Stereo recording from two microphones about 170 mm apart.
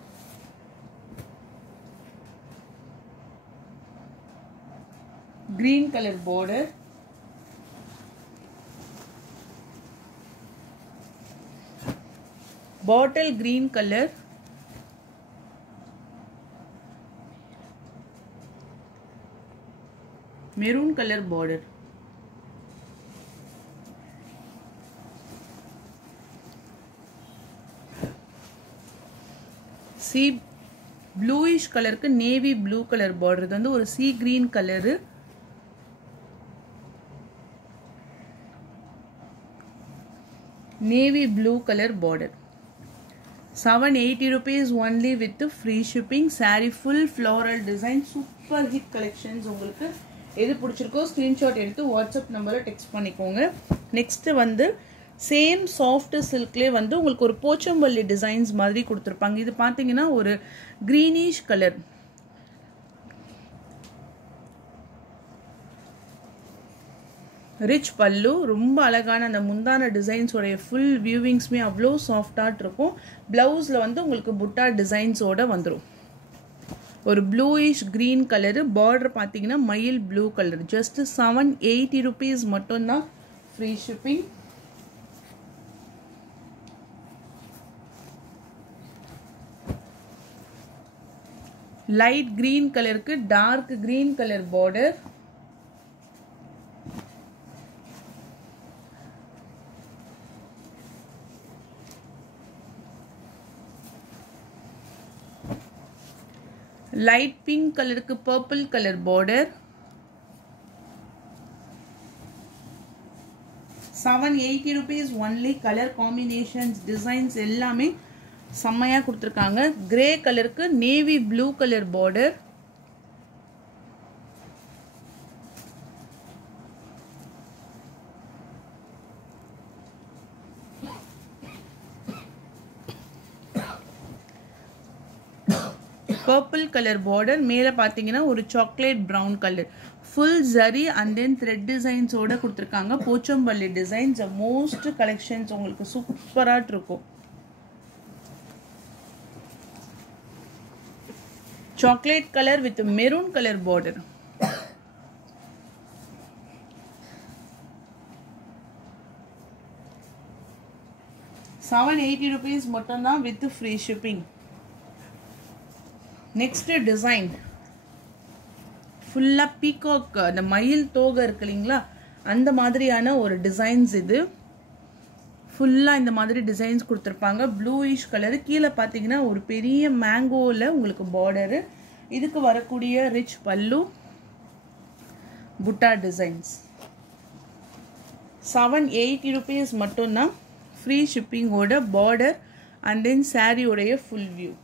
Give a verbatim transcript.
green color border, bottle green color, maroon color border, sea bluish color ku navy blue color border வந்து ஒரு sea green color, navy blue color border. seven eighty rupees only with the free shipping. Saree full floral design, super hit collections. உங்களுக்கு எது பிடிச்சிருக்கோ screenshot எடுத்து WhatsApp நம்பர்ல text பண்ணிக்கோங்க. Next வந்து same soft சில்க்லே வந்து உங்களுக்கு ஒரு போச்சம்பள்ளி டிசைன்ஸ் மாதிரி கொடுத்துருப்பாங்க. இது பார்த்தீங்கன்னா ஒரு கிரீனிஷ் கலர், ரிச் பல்லு, ரொம்ப அழகான அந்த முந்தான டிசைன்ஸோடைய ஃபுல் வியூவிங்ஸ்மே அவ்வளோ சாஃப்டாக இருக்கும். ப்ளவுஸில் வந்து உங்களுக்கு புட்டா டிசைன்ஸோட வந்துடும். ஒரு ப்ளூயிஷ் க்ரீன் கலரு, பார்டர் பார்த்தீங்கன்னா மயில் blue colour. Just seven eighty rupees மட்டும்தான், ஃப்ரீ ஷிப்பிங். லைட் கிரீன் கலருக்கு dark green colour border, light pink கலருக்கு purple colour border. Seven eighty rupees only. Colour combinations designs எல்லாமே செம்மையாக கொடுத்துருக்காங்க. கிரே கலருக்கு navy blue colour border, purple colour border, மேலே பார்த்தீங்கன்னா ஒரு chocolate brown colour, full zari and then thread டிசைன்ஸோட கொடுத்துருக்காங்க. Pochampalli designs most collections உங்களுக்கு சூப்பராக இருக்கும். Chocolate colour with maroon colour border, seven eighty rupees மட்டும்தான் with free shipping. Next design ஃபுல்லா peacock, அந்த மயில் தோகை இருக்கு இல்லைங்களா, அந்த மாதிரியான ஒரு டிசைன்ஸ். இது ஃபுல்லா இந்த மாதிரி டிசைன்ஸ் கொடுத்துருப்பாங்க. ப்ளூயிஷ் கலரு, கீழே பார்த்தீங்கன்னா ஒரு பெரிய மேங்கோவில் உங்களுக்கு பார்டரு. இதுக்கு வரக்கூடிய ரிச் பல்லு, புட்டா டிசைன்ஸ். செவன் எயிட்டி ருபீஸ் மட்டும்தான், free ஷிப்பிங்கோட border and then சாரியோடைய full view.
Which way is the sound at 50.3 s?
50° right (ahead or behind).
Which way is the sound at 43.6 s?
65° right (ahead or behind).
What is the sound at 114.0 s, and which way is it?
A woman's voice, 70° right (ahead or behind).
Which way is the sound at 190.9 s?
55° right (ahead or behind).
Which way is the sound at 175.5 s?
60° right (ahead or behind).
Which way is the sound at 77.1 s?
55° right (ahead or behind).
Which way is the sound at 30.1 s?
60° right (ahead or behind).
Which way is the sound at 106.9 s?
60° right (ahead or behind).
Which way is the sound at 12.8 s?
45° right (ahead or behind).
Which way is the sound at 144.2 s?
50° right (ahead or behind).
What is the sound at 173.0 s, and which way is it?
Speech, 50° right (ahead or behind).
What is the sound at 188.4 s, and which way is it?
A woman's voice, 40° right (ahead or behind).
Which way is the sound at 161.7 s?
60° right (ahead or behind).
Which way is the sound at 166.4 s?
60° right (ahead or behind).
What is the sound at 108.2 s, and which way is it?
Speech, 60° right (ahead or behind).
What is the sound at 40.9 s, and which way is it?
Speech, 70° right (ahead or behind).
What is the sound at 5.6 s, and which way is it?
Speech, 65° right (ahead or behind).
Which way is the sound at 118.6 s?
50° right (ahead or behind).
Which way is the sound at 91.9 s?
65° right (ahead or behind).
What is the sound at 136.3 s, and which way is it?
A woman's voice, 55° right (ahead or behind).